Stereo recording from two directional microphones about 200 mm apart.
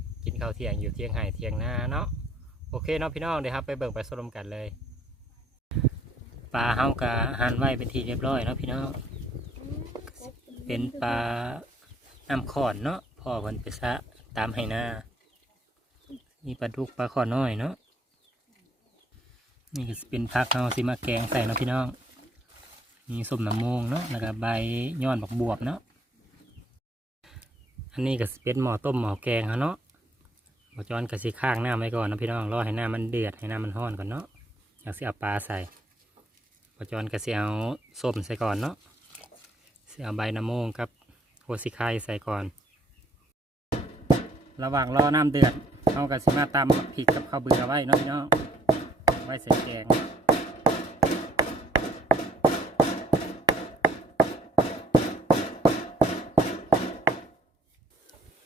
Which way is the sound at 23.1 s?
5° right (ahead or behind).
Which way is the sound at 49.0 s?
20° right (ahead or behind).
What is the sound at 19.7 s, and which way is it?
Speech, 5° right (ahead or behind).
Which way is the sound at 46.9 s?
20° right (ahead or behind).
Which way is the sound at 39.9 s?
Centre (ahead or behind).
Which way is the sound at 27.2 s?
Centre (ahead or behind).